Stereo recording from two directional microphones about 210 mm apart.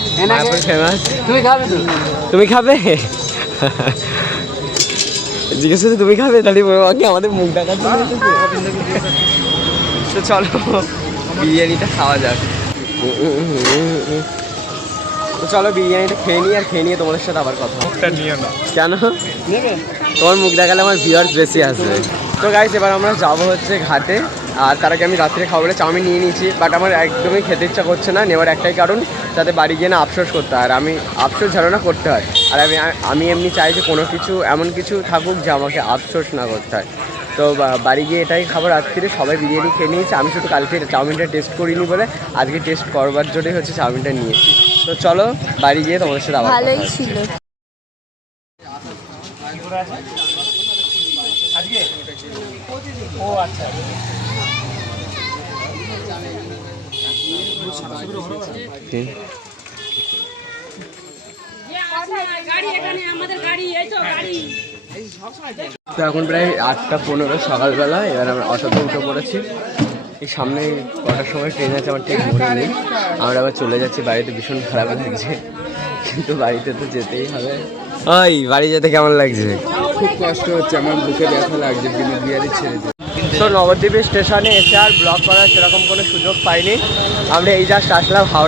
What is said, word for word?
Famous. তুমি খাবে তো? তুমি খাবে? জিজ্ঞেস করছো তুমি খাবে, তাহলে আমাদের মুখ দেখাচ্ছে। তো চলো বিরিয়ানিটা খাওয়া যাক। তো চলো বিরিয়ানিটা খেয়ে নিই, আর খেয়ে নিয়ে তোমাদের সাথে আবার কথা। কেন? তোমার মুখ দেখালে আমার ভিউয়ার্স বেশি আসবে। তো গাইস এবার আমরা যাবো হচ্ছে ঘাটে, আর তার আগে আমি রাত্রে খাবো বলে চাউমিন নিয়ে নিয়েছি, বাট আমার একদমই খেতে ইচ্ছা করছে না। নেওয়ার একটাই কারণ, যাতে বাড়ি গিয়ে না আফসোস করতে হয়, আর আমি আফসোস যেন না করতে হয়। আর আমি আমি এমনি চাই যে কোনো কিছু এমন কিছু থাকুক যে আমাকে আফসোস না করতে হয়। তো বাড়ি গিয়ে এটাই খাবো রাত্রিরে। সবাই বিরিয়ানি খেয়ে নিয়েছে, আমি শুধু কালকে চাউমিনটা টেস্ট করিনি বলে আজকে টেস্ট করবার জন্যই হচ্ছে চাউমিনটা নিয়েছি। তো চলো বাড়ি গিয়ে তোমাদের সাথে আবার। ভালোই ছিল আজকে। ও আচ্ছা তো এখন প্রায় আটটা পনেরো সকালবেলা। এবার আমরা অটোতে উঠে পড়েছি। এই সামনে কটার সময় ট্রেন আছে আমার ঠিক মনে নেই। আমরা আবার চলে যাচ্ছি বাড়িতে। ভীষণ খারাপ লাগছে, কিন্তু বাড়িতে তো যেতেই হবে। ওই বাড়ি যেতে কেমন লাগছে? খুব কষ্ট হচ্ছে, আমার বুকে ব্যথা লাগছে বিরিয়ানি ছেড়ে দিয়ে। তো নবদ্বীপের স্টেশনে এসে আর ব্লগ করার সেরকম কোনো সুযোগ পাইনি। আমরা এই জাস্ট আসলাম হাওড়া।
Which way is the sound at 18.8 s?
20° right (ahead or behind).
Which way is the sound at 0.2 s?
5° left (ahead or behind).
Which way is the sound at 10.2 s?
Centre (ahead or behind).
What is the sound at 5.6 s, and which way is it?
Speech, 20° left (ahead or behind).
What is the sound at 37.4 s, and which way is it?
Speech, 10° right (ahead or behind).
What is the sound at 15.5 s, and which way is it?
Speech, 5° left (ahead or behind).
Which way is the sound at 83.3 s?
5° right (ahead or behind).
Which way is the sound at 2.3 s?
5° left (ahead or behind).